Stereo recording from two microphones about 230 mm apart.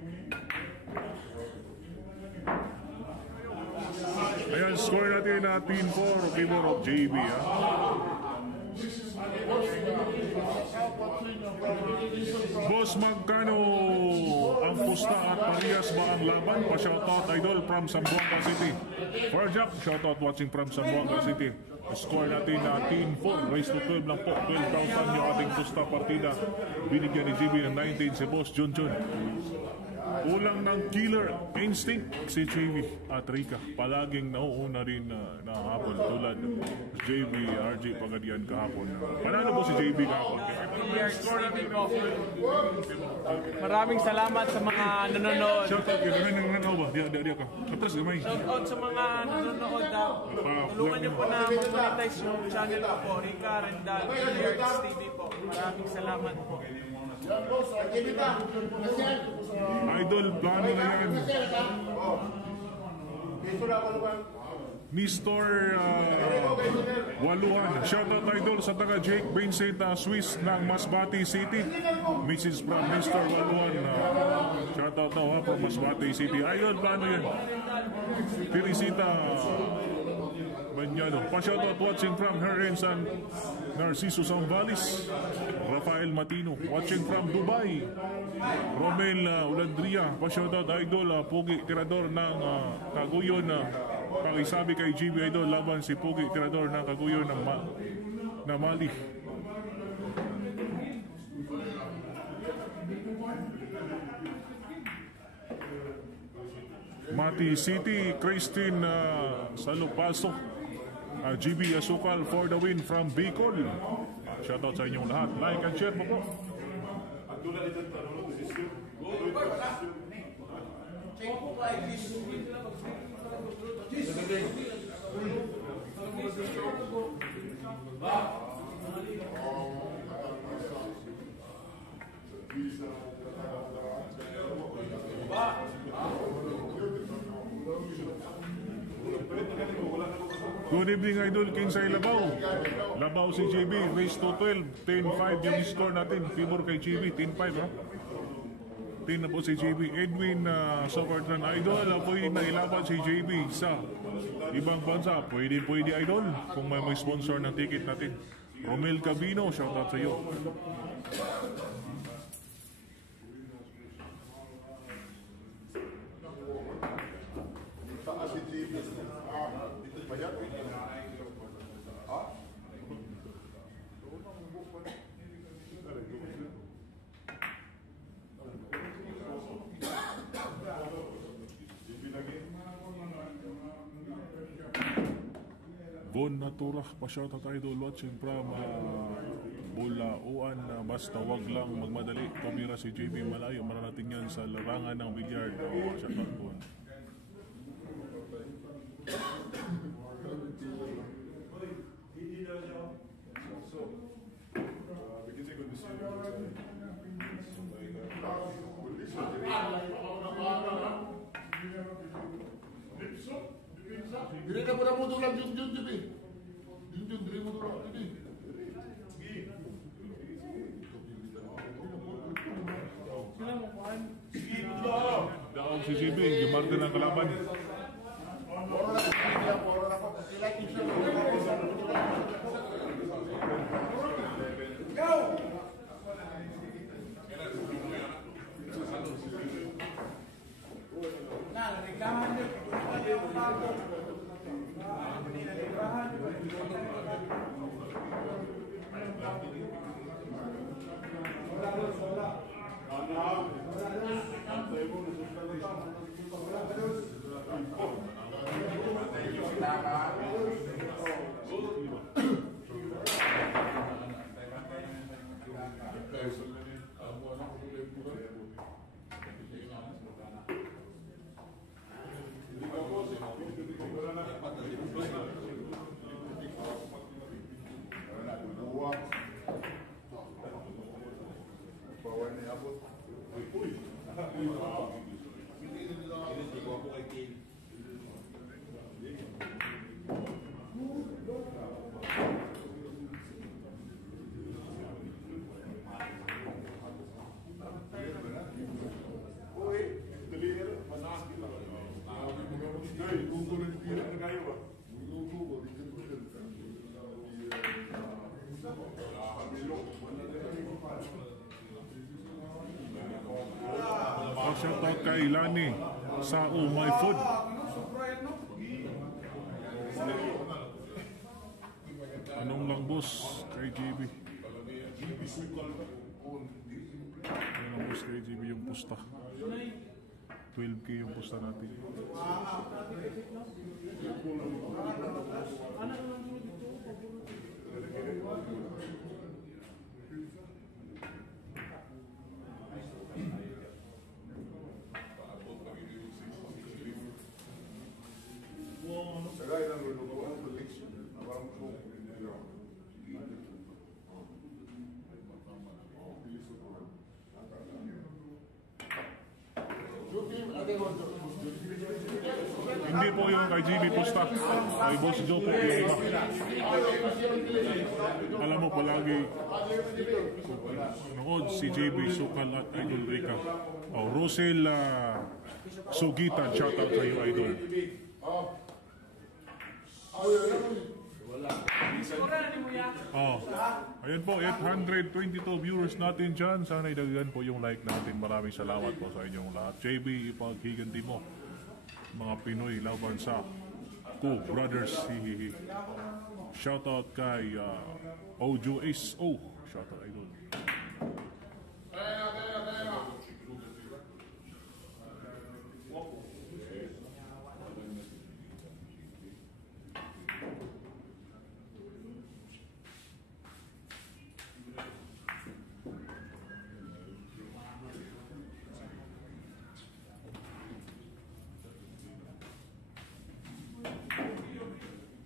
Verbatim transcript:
Ayan, score natin natin for favor of J B, ha? Boss, magkano ang pusta at parehas ba ang laban? Pa-shoutout, idol, from Zamboanga City. For Jack, shoutout watching from Zamboanga City. Score natin natin four, raise to twelve lang po. twelve thousand yung ating pusta partida. Binigyan ni J B ng nineteen si Boss Jun Jun. Kulang ng killer instinct si J B at Rika. Palaging nauuna rin na, na hapon tulad J B, R J Pagadian kahapon. Panalo po si J B kahapon. Maraming salamat sa mga nanonood. Shoutout yun. Gamay nang nanaw ba? Diya, diya, diya ka. Atras, gamay. Shoutout sa mga nanonood. Tulungan niyo po na mag-monetize yung channel ko po. Rika Rendal, T V po. Maraming salamat po. Idol, plano na yan. Mister Uh, Waluhan, shoutout idol sa taga Jake Vincent uh, Swiss ng Masbate City. Missus from Mister Waluhan, uh, shoutout daw ha from Masbate City. Idol, plano yan. Teresita Banyado, pa-shoutout watching from Herensan Narciso Zambales. Rafael Matino watching from Dubai. Romel uh, Ulandria, pa-shoutout idol, uh, Pugi Tirador ng uh, Kaguyon. Uh, pakisabi kay G B idol laban si Pugi Tirador ng Kaguyon ng Ma na Mali. Mati City, Christine uh, Salupaso, uh, G B Asukal for the win from Bicol. Uh, shoutout sa inyong lahat. Like and share po po. Good evening idol, Kinsay Labaw. Labaw si J B, race to twelve, ten five yung score natin. Favor kay J B, ten five ha. ten na po si J B. Edwin uh, Sopertran idol, uh, pwede na ilaban si J B sa ibang bansa. Pwede, pwede idol, kung may may sponsor ng ticket natin. Romel Cabino, shoutout sa iyo. Von Naturah, pa-shoutout idol watching from uh, Bulauan. Uh, basta wag lang magmadali. Kamera si J B malayo. Mararating yan sa larangan ng bilyard. Oh, shoutout po. Hindi na po na mo doon lang Jun Jun Jun eh. Ninguém drema do lado ali. Daog si C B, gimarte ng kalaban. Go! Nah, reklaman dia, kita dia berlaku. Ini nak reklaman. Solar, solar. Solar. Bawahnya apa? Ui, ini ini tiga aku lagi. Ui, deliver masak kita. Hey, tunggu nanti dia kayu apa? Tunggu, baru dijemput. Oh, shout out kay Lani sa Oh My Food. Anong lang boss kay J B? Anong lang boss kay J B yung pusta? twelve K yung pusta natin. Será era lo que vamos a elección, vamos a hindi po yung kay J B Pusta, kay Boss Joe po yung iba. Alam mo palagi nood si J B Sukal at Idol Rica. Oh, Rosel uh, Sugitan, shout out kayo Idol. Oh, ayan po, eight hundred twenty-two viewers natin dyan. Sana idagdagan po yung like natin. Maraming salamat po sa inyong lahat. J B, ipaghiganti mo mga Pinoy laban sa Cool Brothers. Hihihi. Shoutout kay uh, Ojo Ace O. Shoutout Idol.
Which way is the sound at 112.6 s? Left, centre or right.
Right.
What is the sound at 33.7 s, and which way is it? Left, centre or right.
A man's voice, right.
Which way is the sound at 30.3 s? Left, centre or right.
Right.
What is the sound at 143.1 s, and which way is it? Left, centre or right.
A man's voice, right.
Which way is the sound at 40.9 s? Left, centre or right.
Centre.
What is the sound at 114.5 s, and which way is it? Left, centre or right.
A man's voice, right.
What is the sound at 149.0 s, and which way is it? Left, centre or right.
A man's voice, right.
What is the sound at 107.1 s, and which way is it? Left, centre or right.
A man's voice, right.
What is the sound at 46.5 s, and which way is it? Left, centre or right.
A man's voice, right.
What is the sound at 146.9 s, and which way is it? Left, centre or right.
A man's voice, right.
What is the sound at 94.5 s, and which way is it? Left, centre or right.
A man's voice, right.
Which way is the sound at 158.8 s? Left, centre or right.
Right.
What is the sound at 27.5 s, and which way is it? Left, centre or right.
A man's voice, right.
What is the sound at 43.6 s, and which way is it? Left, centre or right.
Speech, centre.